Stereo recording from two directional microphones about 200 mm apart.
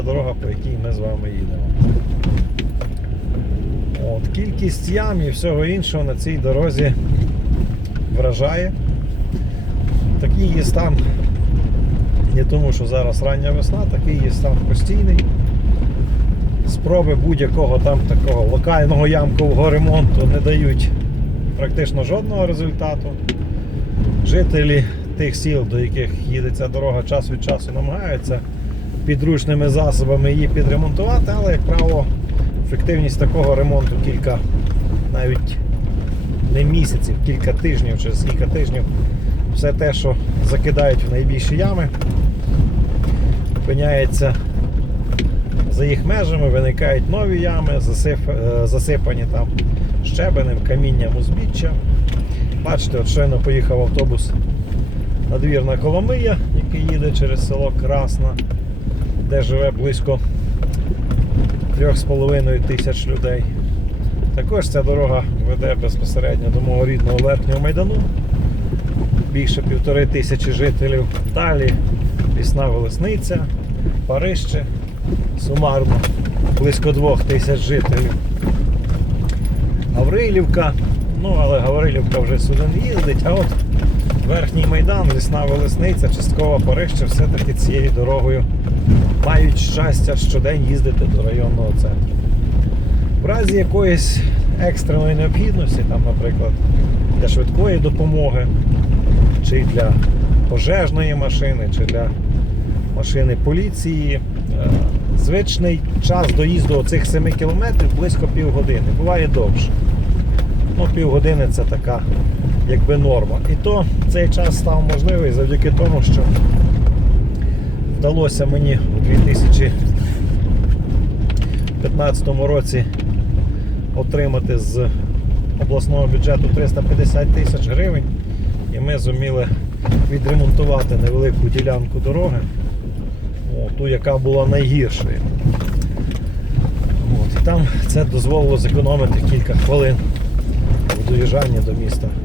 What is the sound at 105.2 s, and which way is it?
Speech, 20° right (ahead or behind).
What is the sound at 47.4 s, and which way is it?
Speech, 20° right (ahead or behind).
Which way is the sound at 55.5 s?
20° right (ahead or behind).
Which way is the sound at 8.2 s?
20° right (ahead or behind).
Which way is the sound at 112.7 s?
15° right (ahead or behind).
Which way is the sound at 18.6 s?
15° right (ahead or behind).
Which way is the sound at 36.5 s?
20° right (ahead or behind).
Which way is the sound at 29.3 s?
15° right (ahead or behind).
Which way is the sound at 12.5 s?
15° right (ahead or behind).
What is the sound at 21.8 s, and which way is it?
Speech, 15° right (ahead or behind).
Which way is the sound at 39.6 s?
20° right (ahead or behind).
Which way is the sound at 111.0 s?
20° right (ahead or behind).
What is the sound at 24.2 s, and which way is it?
Speech, 20° right (ahead or behind).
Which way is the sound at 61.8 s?
20° right (ahead or behind).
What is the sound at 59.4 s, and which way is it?
Speech, 20° right (ahead or behind).